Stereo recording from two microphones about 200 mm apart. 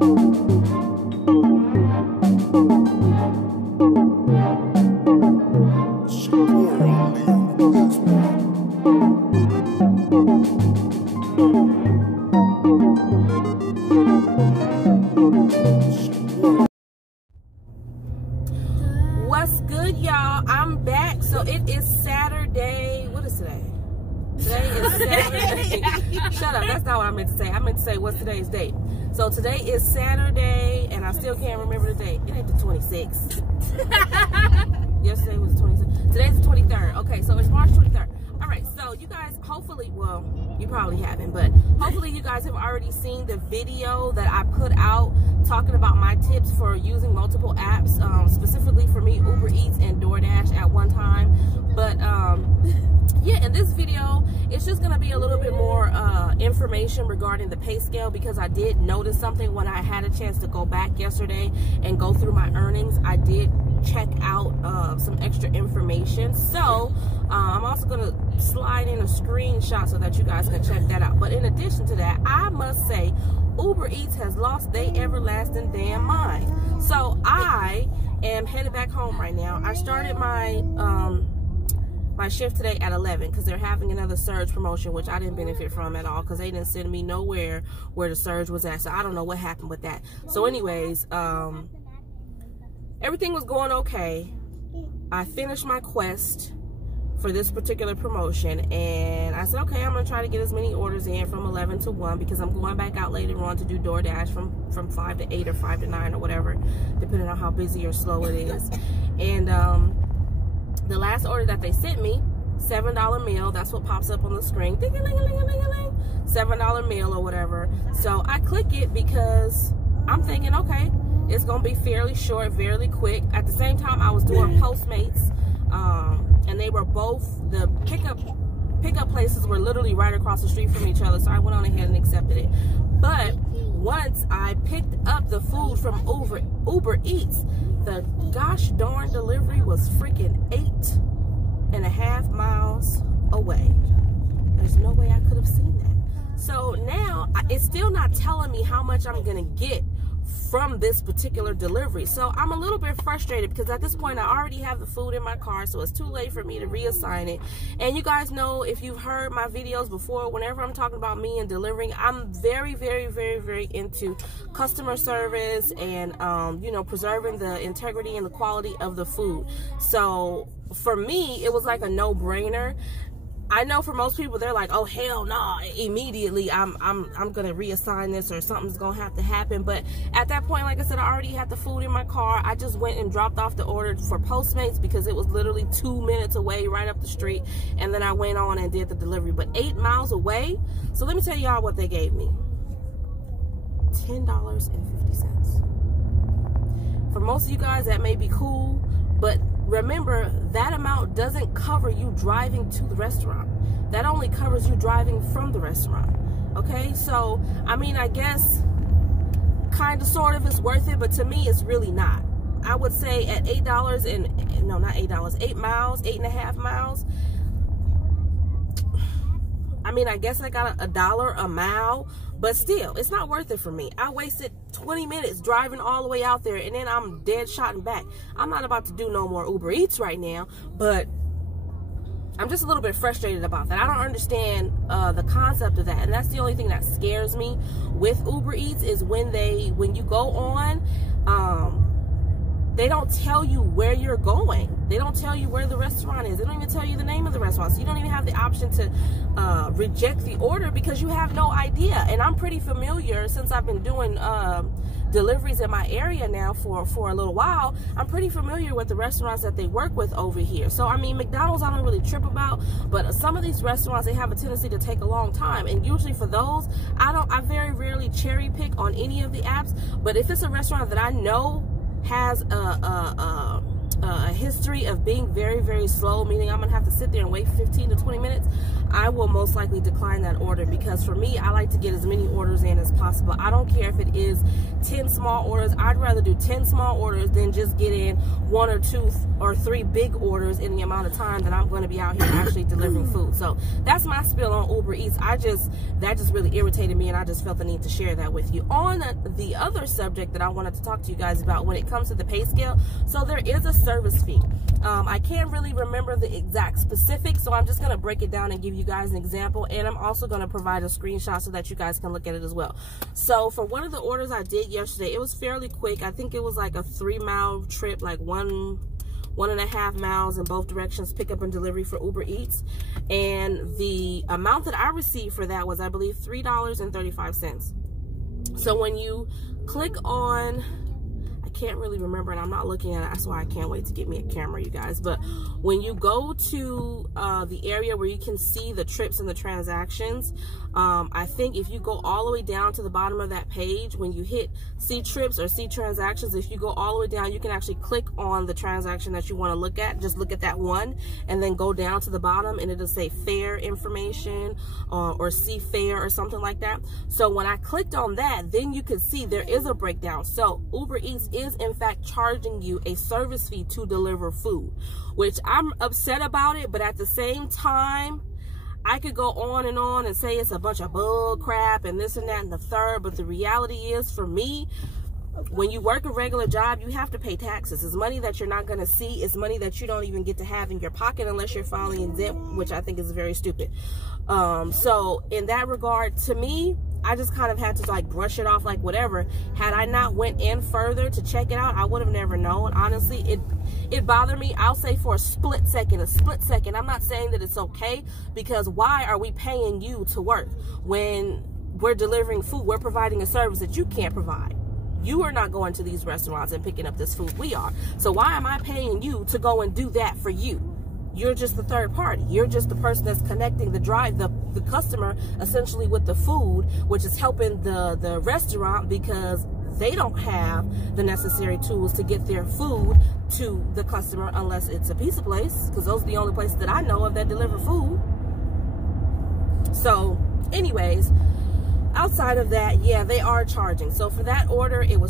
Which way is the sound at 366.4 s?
20° right (ahead or behind).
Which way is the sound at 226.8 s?
15° right (ahead or behind).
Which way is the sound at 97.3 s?
20° right (ahead or behind).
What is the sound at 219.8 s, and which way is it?
Speech, 20° right (ahead or behind).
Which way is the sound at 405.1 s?
20° right (ahead or behind).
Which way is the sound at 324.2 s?
15° right (ahead or behind).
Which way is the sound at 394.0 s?
20° right (ahead or behind).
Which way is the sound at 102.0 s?
15° right (ahead or behind).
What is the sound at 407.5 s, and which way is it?
Speech, 20° right (ahead or behind).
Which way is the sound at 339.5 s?
15° right (ahead or behind).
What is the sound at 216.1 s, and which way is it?
Speech, 20° right (ahead or behind).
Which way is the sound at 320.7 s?
15° right (ahead or behind).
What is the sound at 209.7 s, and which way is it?
Speech, 15° right (ahead or behind).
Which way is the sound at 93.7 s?
20° right (ahead or behind).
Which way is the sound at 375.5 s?
15° right (ahead or behind).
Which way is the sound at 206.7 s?
20° right (ahead or behind).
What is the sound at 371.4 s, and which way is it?
Speech, 15° right (ahead or behind).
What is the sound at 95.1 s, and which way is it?
Speech, 15° right (ahead or behind).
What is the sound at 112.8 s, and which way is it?
Speech, 20° right (ahead or behind).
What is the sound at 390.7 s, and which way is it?
Speech, 15° right (ahead or behind).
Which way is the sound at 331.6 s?
20° right (ahead or behind).